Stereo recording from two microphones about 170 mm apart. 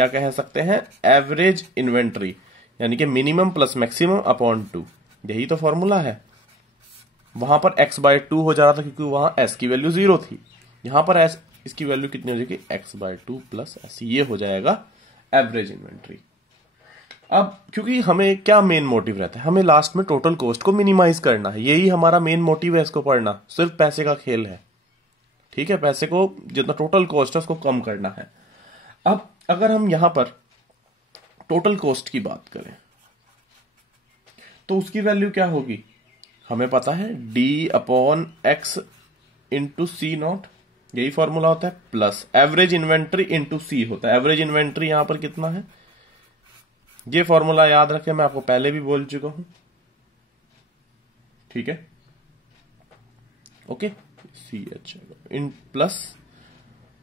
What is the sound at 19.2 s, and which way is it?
Speech, 30° right (ahead or behind).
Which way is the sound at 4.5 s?
40° right (ahead or behind).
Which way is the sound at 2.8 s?
35° right (ahead or behind).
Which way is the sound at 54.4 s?
30° right (ahead or behind).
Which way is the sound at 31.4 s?
55° right (ahead or behind).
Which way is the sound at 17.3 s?
50° right (ahead or behind).